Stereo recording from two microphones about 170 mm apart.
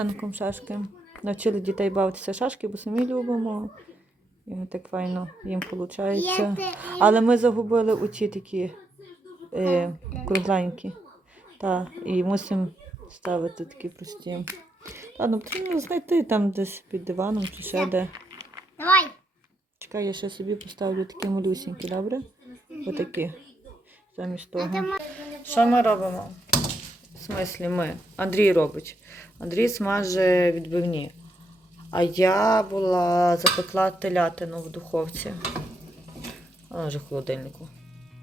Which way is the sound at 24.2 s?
5° right (ahead or behind).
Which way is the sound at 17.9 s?
15° right (ahead or behind).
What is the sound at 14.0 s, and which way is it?
A child's voice, 25° right (ahead or behind).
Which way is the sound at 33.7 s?
10° left (ahead or behind).